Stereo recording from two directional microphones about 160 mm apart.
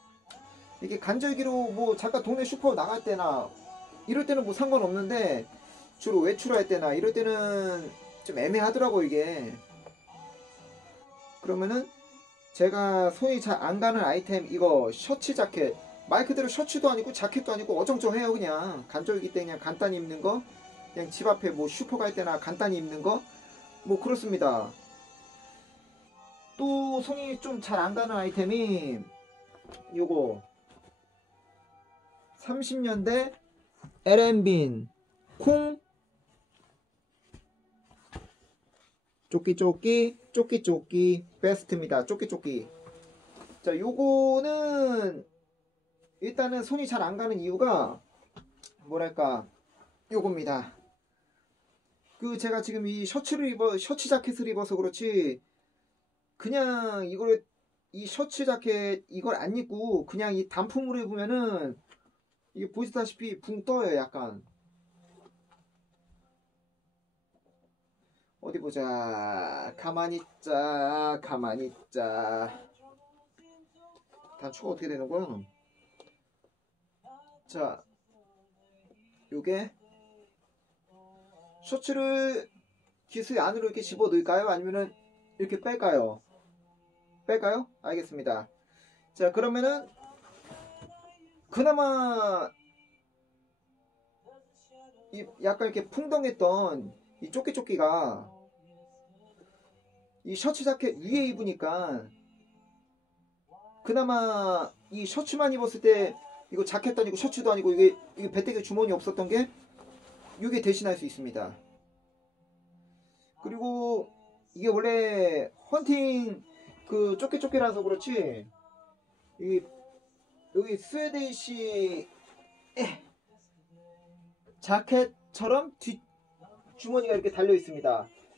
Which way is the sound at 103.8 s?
20° right (ahead or behind).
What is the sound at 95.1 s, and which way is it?
Speech, 20° right (ahead or behind).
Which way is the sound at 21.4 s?
20° right (ahead or behind).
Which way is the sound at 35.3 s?
35° right (ahead or behind).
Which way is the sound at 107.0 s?
20° right (ahead or behind).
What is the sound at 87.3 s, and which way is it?
Speech, 20° right (ahead or behind).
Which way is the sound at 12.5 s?
15° right (ahead or behind).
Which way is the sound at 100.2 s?
20° right (ahead or behind).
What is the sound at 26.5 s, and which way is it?
Speech, centre (ahead or behind).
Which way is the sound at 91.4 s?
20° right (ahead or behind).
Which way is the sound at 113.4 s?
20° right (ahead or behind).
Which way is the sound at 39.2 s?
35° right (ahead or behind).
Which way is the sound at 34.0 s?
35° right (ahead or behind).